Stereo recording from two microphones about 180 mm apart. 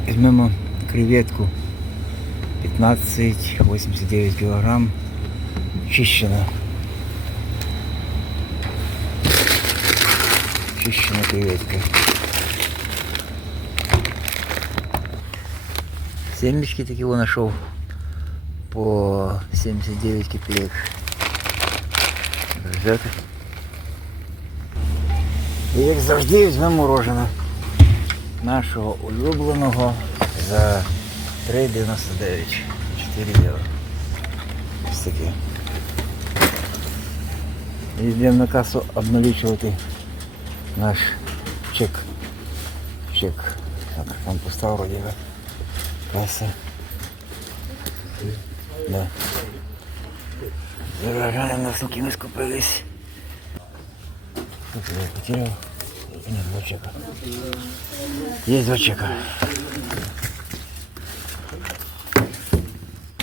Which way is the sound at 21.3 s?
5° left (ahead or behind).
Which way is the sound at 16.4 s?
10° left (ahead or behind).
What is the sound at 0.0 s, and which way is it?
Speech, 40° left (ahead or behind).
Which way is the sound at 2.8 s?
40° left (ahead or behind).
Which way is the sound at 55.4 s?
10° left (ahead or behind).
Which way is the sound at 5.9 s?
40° left (ahead or behind).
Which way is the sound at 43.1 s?
30° left (ahead or behind).